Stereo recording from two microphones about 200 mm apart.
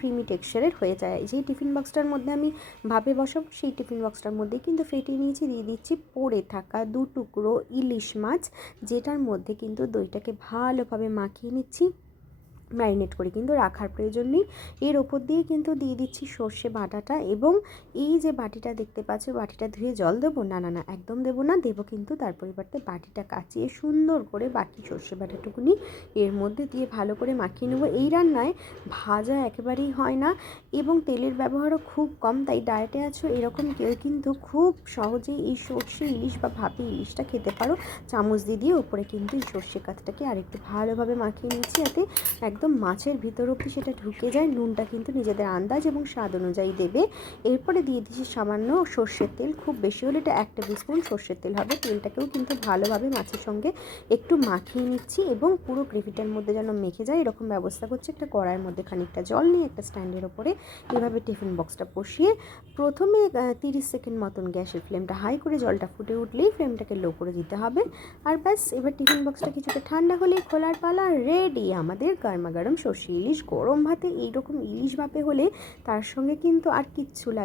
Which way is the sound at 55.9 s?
15° left (ahead or behind).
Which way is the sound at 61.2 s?
20° left (ahead or behind).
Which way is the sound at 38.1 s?
15° left (ahead or behind).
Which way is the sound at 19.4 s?
15° left (ahead or behind).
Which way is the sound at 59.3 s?
15° left (ahead or behind).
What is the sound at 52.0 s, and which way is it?
Speech, 15° left (ahead or behind).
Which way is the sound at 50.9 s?
35° left (ahead or behind).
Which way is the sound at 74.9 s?
15° left (ahead or behind).